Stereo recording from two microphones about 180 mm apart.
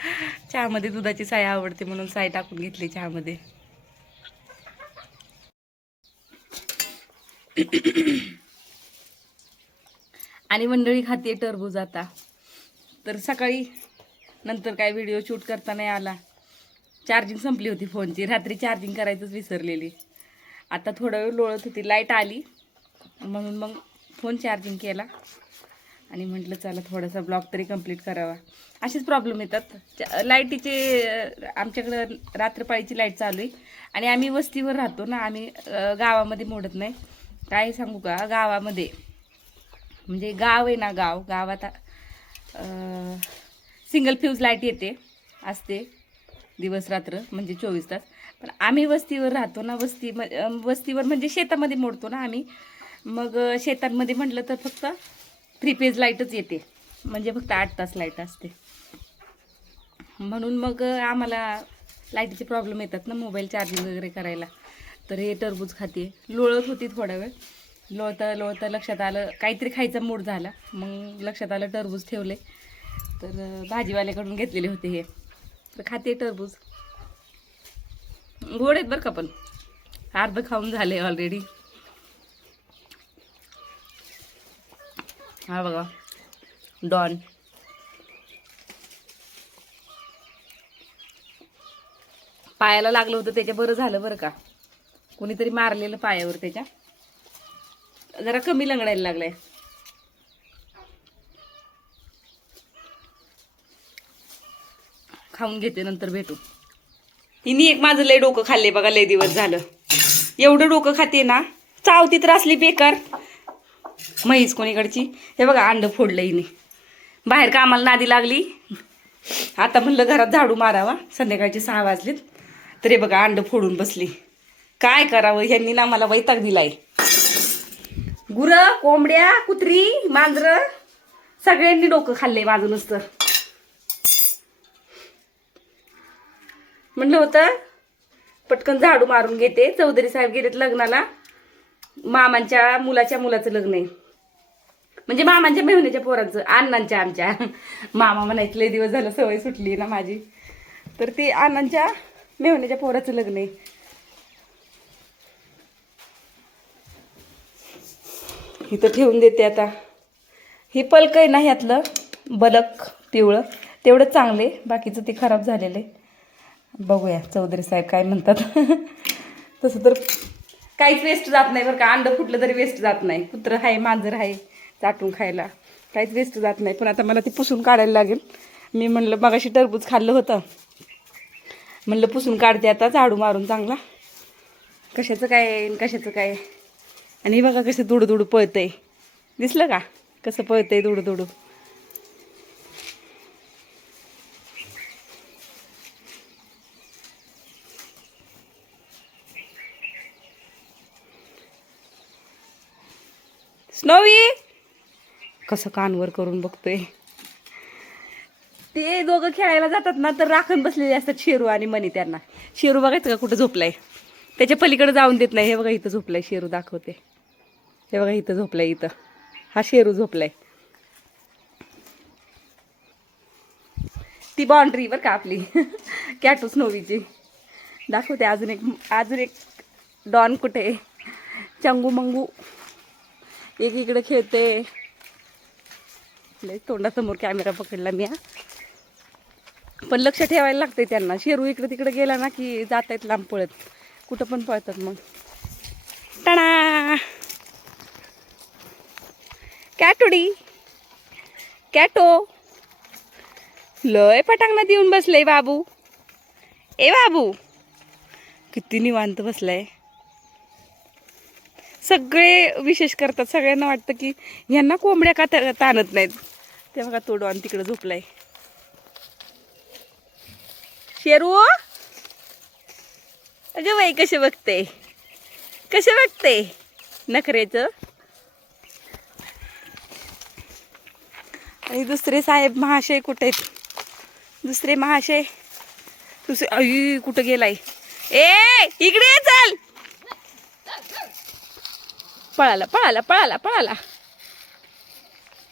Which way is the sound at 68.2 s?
Centre (ahead or behind).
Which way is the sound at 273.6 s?
Centre (ahead or behind).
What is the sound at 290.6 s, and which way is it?
Dog, centre (ahead or behind).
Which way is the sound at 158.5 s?
Centre (ahead or behind).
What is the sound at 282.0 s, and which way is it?
Speech, 15° right (ahead or behind).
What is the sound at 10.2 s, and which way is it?
Speech, centre (ahead or behind).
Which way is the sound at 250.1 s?
5° right (ahead or behind).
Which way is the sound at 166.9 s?
10° left (ahead or behind).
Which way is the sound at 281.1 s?
Centre (ahead or behind).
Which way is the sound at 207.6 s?
5° left (ahead or behind).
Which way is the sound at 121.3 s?
10° left (ahead or behind).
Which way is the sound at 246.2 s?
5° left (ahead or behind).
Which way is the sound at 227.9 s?
20° right (ahead or behind).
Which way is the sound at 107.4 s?
Centre (ahead or behind).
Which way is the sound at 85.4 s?
5° left (ahead or behind).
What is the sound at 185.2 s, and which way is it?
Speech, centre (ahead or behind).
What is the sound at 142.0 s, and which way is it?
A woman's voice, 5° right (ahead or behind).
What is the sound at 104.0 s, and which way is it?
Chicken, centre (ahead or behind).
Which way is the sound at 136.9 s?
Centre (ahead or behind).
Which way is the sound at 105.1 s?
Centre (ahead or behind).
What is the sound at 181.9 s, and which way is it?
Speech, centre (ahead or behind).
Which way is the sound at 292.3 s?
5° right (ahead or behind).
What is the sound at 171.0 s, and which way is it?
A woman's voice, centre (ahead or behind).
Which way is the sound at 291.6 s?
25° right (ahead or behind).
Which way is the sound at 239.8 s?
Centre (ahead or behind).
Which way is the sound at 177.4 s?
10° left (ahead or behind).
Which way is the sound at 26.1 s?
Centre (ahead or behind).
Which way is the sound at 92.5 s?
5° right (ahead or behind).